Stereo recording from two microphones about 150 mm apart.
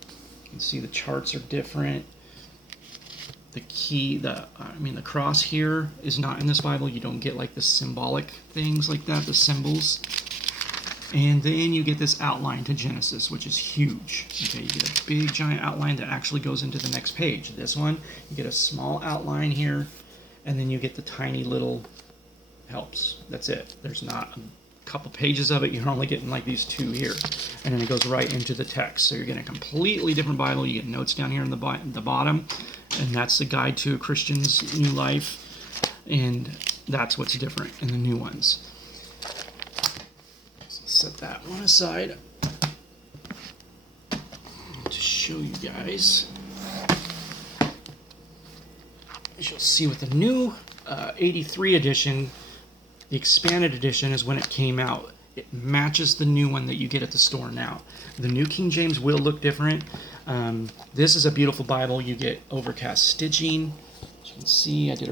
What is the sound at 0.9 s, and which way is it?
Speech, 15° left (ahead or behind).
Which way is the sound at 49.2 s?
25° left (ahead or behind).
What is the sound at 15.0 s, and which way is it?
Speech, 15° left (ahead or behind).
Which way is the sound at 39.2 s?
25° left (ahead or behind).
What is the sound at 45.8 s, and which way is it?
Speech, 20° left (ahead or behind).